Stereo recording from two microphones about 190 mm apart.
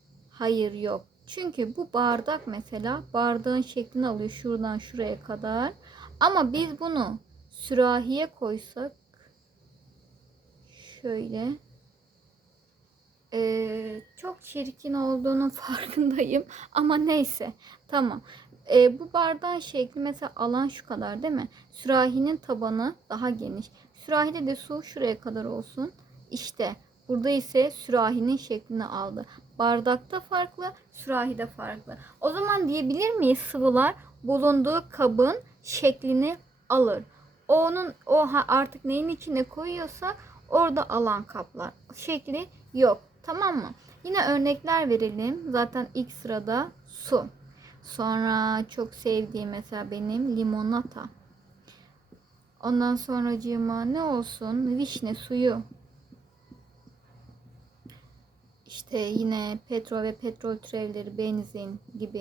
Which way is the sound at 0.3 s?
20° right (ahead or behind).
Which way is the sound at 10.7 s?
25° right (ahead or behind).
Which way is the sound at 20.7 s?
20° right (ahead or behind).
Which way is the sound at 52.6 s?
20° right (ahead or behind).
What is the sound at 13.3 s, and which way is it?
Speech, 20° right (ahead or behind).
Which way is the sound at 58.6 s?
25° right (ahead or behind).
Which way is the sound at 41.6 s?
15° right (ahead or behind).